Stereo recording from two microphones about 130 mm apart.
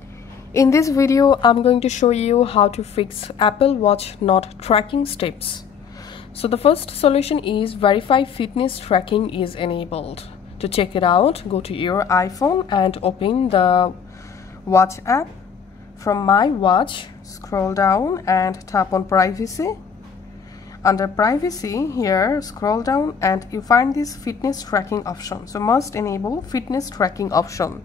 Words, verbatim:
In this video, I'm going to show you how to fix Apple Watch not tracking steps. So the first solution is verify fitness tracking is enabled. To check it out, go to your iPhone and open the Watch app. From My Watch, scroll down and tap on Privacy. Under Privacy, here scroll down and you find this fitness tracking option. So must enable fitness tracking option.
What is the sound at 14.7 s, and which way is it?
A woman's voice, 20° left (ahead or behind).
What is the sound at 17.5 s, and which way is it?
A woman's voice, 25° left (ahead or behind).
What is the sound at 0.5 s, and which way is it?
A woman's voice, 25° left (ahead or behind).